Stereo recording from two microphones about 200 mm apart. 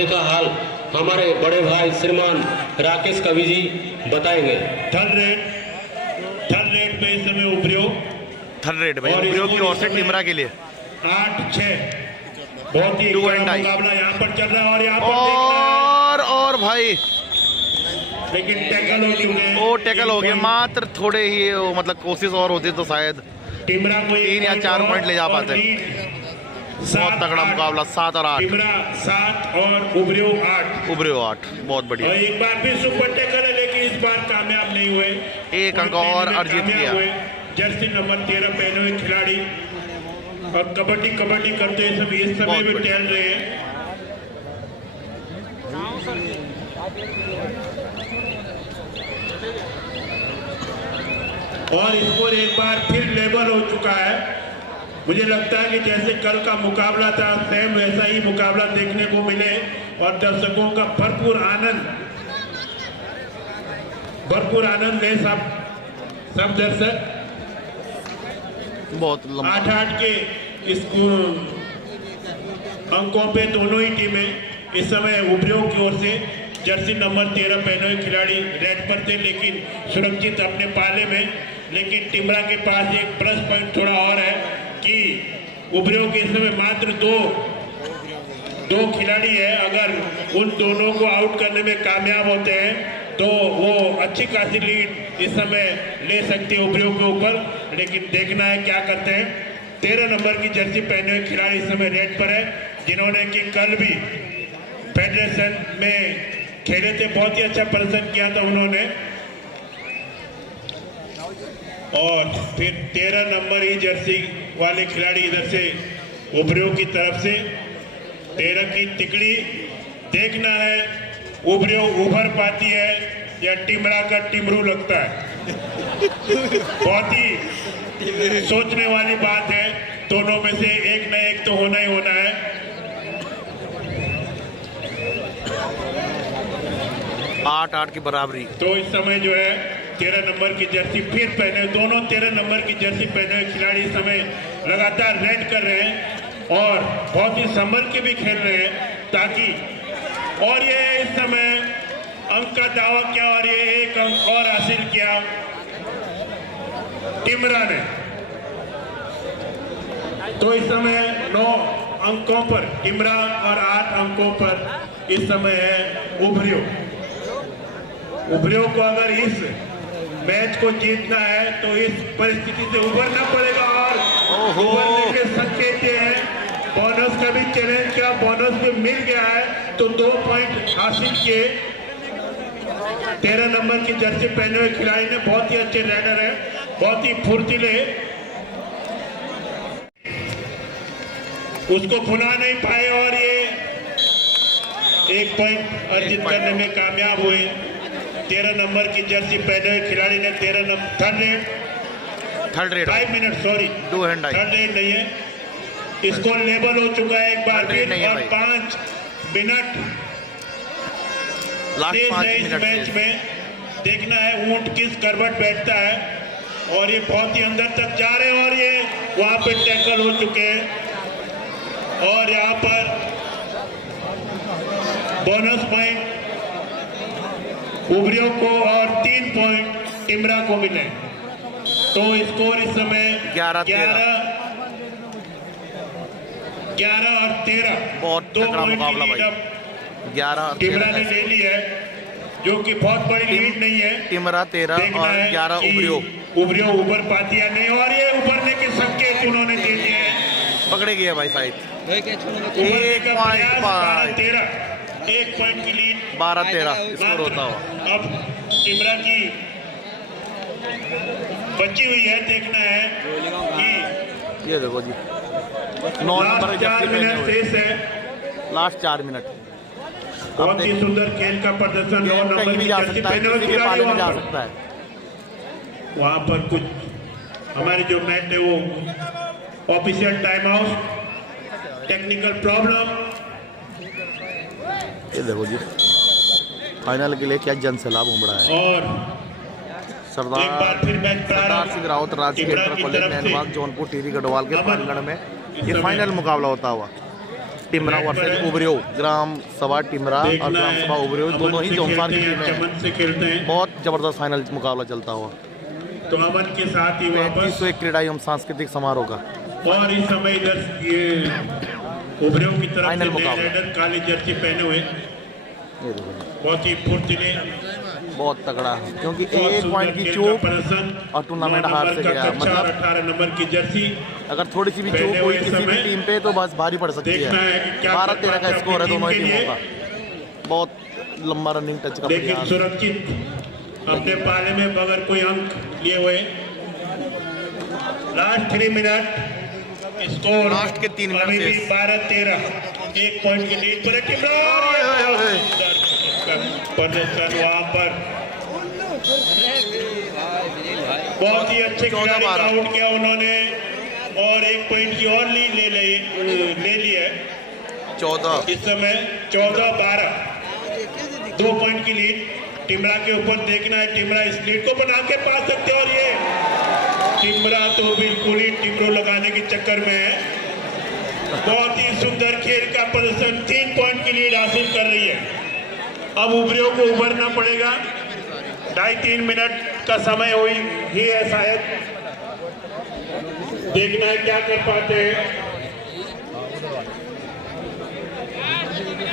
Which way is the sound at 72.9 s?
70° right (ahead or behind).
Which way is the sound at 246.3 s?
65° right (ahead or behind).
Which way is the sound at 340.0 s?
65° right (ahead or behind).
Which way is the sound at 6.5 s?
65° right (ahead or behind).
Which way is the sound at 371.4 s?
65° right (ahead or behind).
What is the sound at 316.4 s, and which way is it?
A man's voice, 65° right (ahead or behind).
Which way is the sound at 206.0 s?
60° right (ahead or behind).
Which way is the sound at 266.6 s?
65° right (ahead or behind).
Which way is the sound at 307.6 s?
10° left (ahead or behind).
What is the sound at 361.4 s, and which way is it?
A man's voice, 65° right (ahead or behind).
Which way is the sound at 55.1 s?
65° right (ahead or behind).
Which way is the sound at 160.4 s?
70° right (ahead or behind).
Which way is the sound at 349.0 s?
45° right (ahead or behind).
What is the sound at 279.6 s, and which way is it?
A man's voice, 70° right (ahead or behind).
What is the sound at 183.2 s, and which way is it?
A man's voice, 65° right (ahead or behind).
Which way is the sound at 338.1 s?
65° right (ahead or behind).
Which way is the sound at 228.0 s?
65° right (ahead or behind).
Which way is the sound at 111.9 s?
65° right (ahead or behind).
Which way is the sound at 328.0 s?
10° left (ahead or behind).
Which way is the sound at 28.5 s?
70° right (ahead or behind).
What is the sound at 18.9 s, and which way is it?
Speech, 45° right (ahead or behind).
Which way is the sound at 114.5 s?
65° right (ahead or behind).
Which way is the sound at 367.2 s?
60° right (ahead or behind).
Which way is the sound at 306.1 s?
70° right (ahead or behind).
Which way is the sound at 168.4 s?
65° right (ahead or behind).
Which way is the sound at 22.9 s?
5° right (ahead or behind).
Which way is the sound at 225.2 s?
65° right (ahead or behind).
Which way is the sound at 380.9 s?
15° left (ahead or behind).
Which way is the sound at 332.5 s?
70° right (ahead or behind).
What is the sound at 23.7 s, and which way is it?
A man's voice, 75° right (ahead or behind).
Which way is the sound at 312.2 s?
70° right (ahead or behind).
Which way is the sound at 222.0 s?
60° right (ahead or behind).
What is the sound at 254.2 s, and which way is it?
A man's voice, 65° right (ahead or behind).